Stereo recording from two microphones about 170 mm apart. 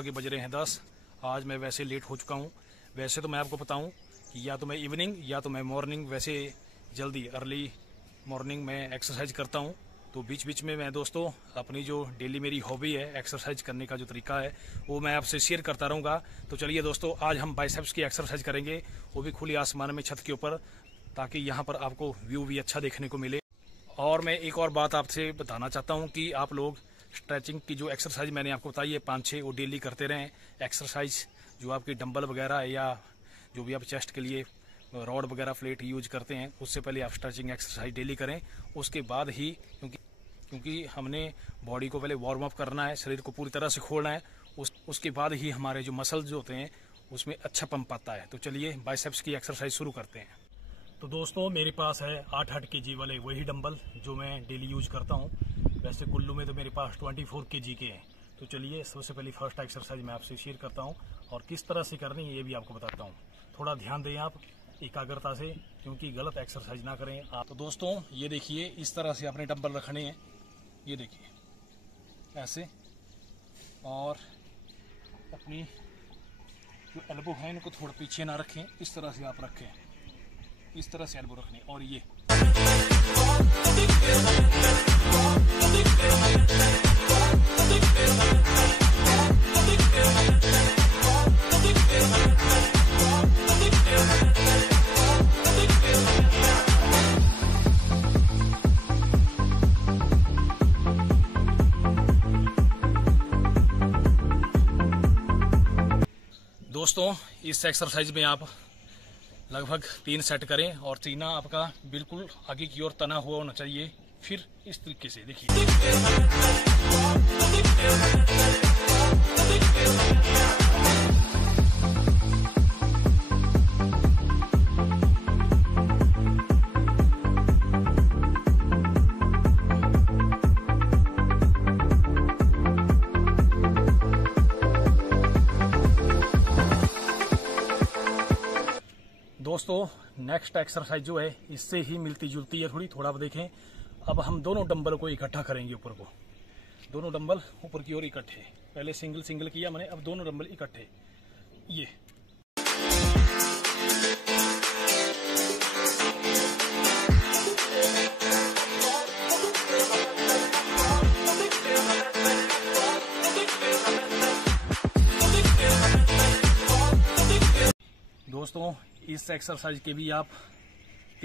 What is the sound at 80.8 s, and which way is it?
Speech, 5° right (ahead or behind).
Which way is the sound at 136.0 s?
10° right (ahead or behind).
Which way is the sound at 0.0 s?
Centre (ahead or behind).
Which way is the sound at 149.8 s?
25° right (ahead or behind).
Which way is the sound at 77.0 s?
Centre (ahead or behind).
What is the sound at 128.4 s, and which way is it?
Music, centre (ahead or behind).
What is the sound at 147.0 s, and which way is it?
A man's voice, 30° right (ahead or behind).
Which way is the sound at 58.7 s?
15° right (ahead or behind).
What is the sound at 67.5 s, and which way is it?
A man's voice, 5° right (ahead or behind).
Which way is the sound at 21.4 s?
Centre (ahead or behind).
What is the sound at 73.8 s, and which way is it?
Speech, centre (ahead or behind).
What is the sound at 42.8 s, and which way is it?
Speech, centre (ahead or behind).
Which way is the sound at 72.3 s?
Centre (ahead or behind).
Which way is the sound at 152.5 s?
Centre (ahead or behind).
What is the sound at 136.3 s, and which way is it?
Music, 10° left (ahead or behind).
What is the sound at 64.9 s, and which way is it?
A man's voice, 15° right (ahead or behind).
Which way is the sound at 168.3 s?
20° right (ahead or behind).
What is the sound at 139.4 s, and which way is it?
Speech, 30° right (ahead or behind).